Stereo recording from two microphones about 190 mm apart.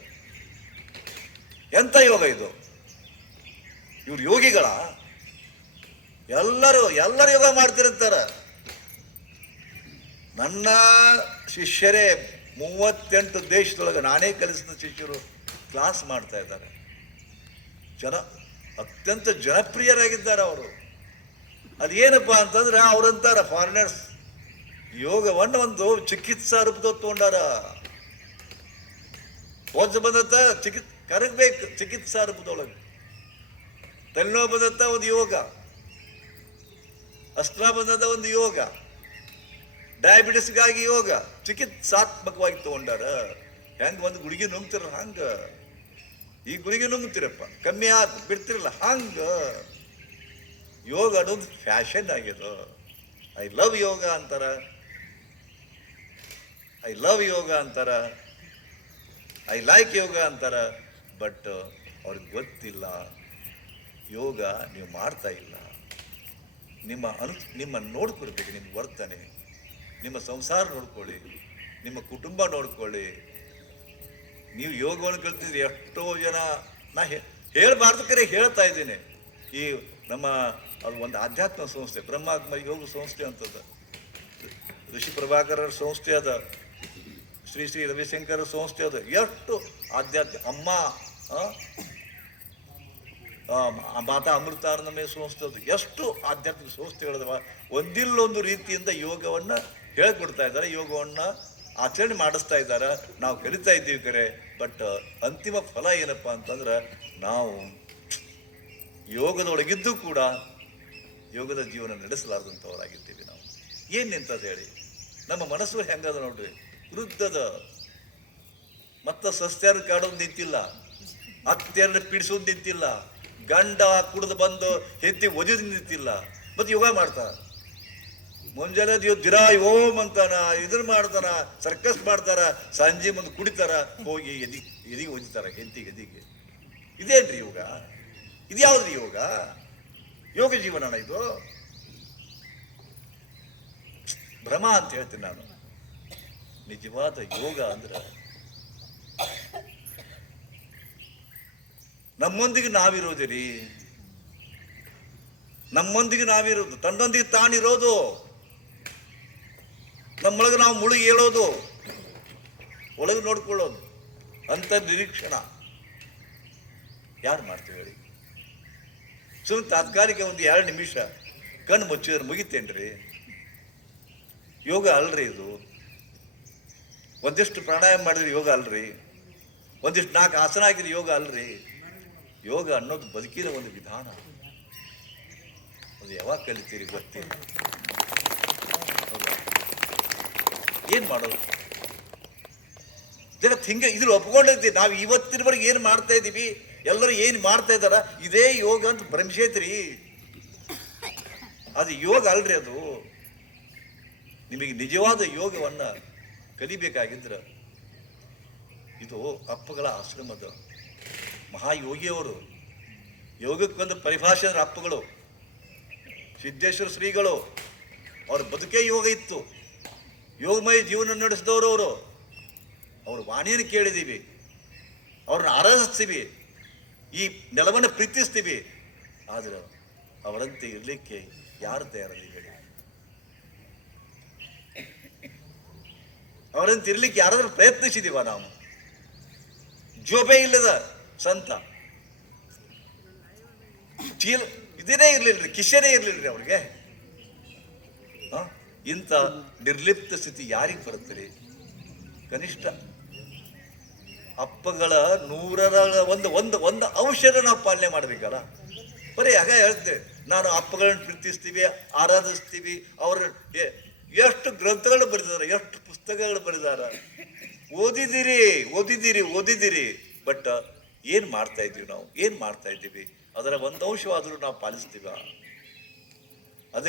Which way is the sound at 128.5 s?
40° left (ahead or behind).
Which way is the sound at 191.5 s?
65° left (ahead or behind).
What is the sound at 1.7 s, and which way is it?
A man's voice, 40° left (ahead or behind).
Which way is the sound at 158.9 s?
50° right (ahead or behind).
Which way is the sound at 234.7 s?
10° left (ahead or behind).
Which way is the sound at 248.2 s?
40° left (ahead or behind).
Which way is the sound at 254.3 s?
40° left (ahead or behind).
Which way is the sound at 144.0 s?
40° left (ahead or behind).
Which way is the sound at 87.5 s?
40° left (ahead or behind).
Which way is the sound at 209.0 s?
40° left (ahead or behind).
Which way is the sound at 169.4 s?
40° left (ahead or behind).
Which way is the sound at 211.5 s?
40° left (ahead or behind).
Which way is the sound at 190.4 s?
65° left (ahead or behind).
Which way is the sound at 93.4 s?
40° left (ahead or behind).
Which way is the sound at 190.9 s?
40° left (ahead or behind).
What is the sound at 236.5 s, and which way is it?
A man's voice, 40° left (ahead or behind).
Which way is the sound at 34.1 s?
40° left (ahead or behind).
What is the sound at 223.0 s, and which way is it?
A man's voice, 40° left (ahead or behind).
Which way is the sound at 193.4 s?
40° left (ahead or behind).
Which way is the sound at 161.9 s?
50° right (ahead or behind).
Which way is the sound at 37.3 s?
40° left (ahead or behind).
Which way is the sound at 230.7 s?
40° left (ahead or behind).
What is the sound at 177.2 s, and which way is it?
A man's voice, 40° left (ahead or behind).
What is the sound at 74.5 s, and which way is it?
A man's voice, 40° left (ahead or behind).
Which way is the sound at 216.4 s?
40° left (ahead or behind).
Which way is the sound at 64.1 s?
40° left (ahead or behind).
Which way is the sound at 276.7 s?
40° left (ahead or behind).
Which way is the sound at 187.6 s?
60° left (ahead or behind).